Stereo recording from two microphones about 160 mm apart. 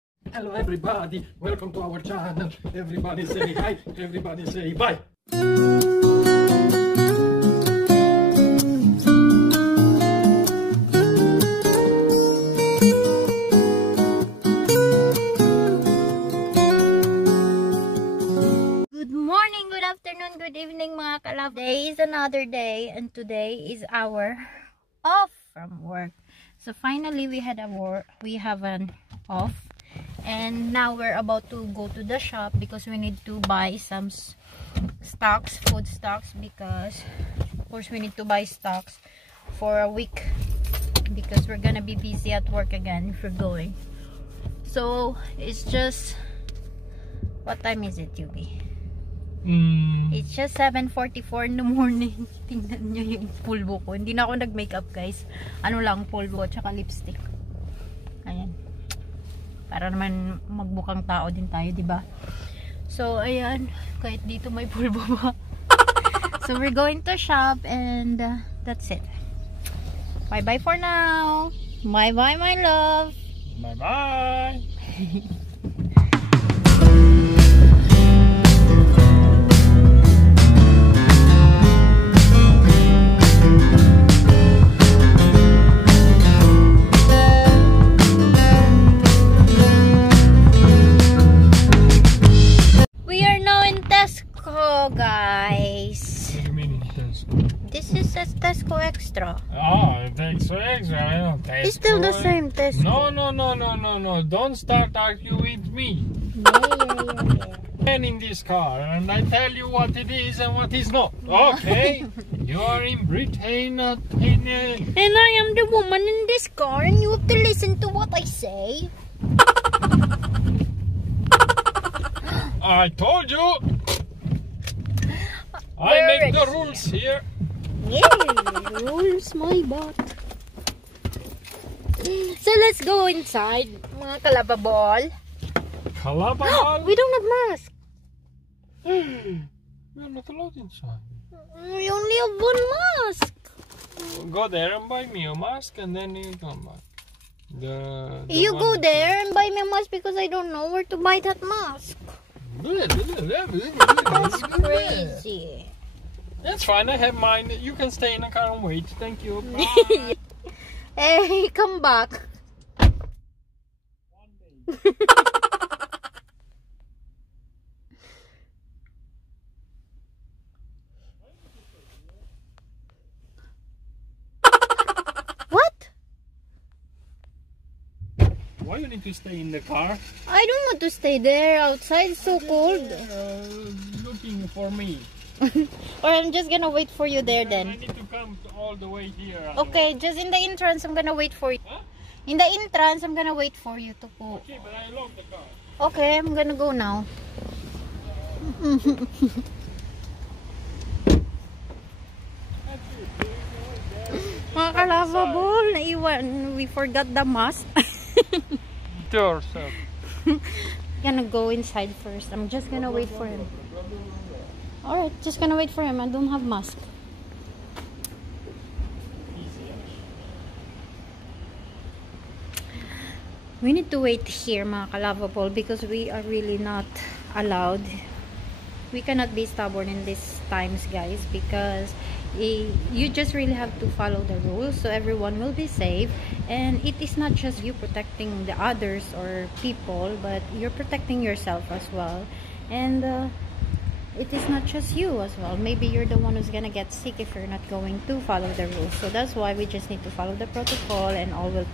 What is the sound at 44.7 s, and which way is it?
A woman's voice, 5° right (ahead or behind).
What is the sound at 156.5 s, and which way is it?
Speech, 55° left (ahead or behind).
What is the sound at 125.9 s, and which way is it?
Speech, 5° right (ahead or behind).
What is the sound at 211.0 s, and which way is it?
A woman's voice, 15° left (ahead or behind).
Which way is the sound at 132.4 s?
15° right (ahead or behind).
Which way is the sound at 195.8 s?
25° right (ahead or behind).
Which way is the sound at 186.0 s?
40° right (ahead or behind).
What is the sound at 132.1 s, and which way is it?
Speech, 35° right (ahead or behind).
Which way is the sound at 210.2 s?
20° right (ahead or behind).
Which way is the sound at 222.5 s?
10° right (ahead or behind).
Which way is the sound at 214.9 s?
25° right (ahead or behind).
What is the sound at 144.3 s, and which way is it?
Speech, 35° left (ahead or behind).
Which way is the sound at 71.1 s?
40° right (ahead or behind).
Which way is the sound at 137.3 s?
5° right (ahead or behind).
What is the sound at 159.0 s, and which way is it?
Speech, 10° right (ahead or behind).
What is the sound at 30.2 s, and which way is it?
A woman's voice, 10° right (ahead or behind).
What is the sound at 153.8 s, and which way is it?
Speech, centre (ahead or behind).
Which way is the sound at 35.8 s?
10° right (ahead or behind).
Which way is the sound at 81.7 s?
Centre (ahead or behind).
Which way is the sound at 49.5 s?
75° left (ahead or behind).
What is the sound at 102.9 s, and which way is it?
Speech, 60° left (ahead or behind).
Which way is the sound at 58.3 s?
5° right (ahead or behind).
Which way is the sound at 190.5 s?
20° right (ahead or behind).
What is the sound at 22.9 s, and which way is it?
A woman's voice, 5° right (ahead or behind).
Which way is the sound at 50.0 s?
10° right (ahead or behind).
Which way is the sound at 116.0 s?
10° right (ahead or behind).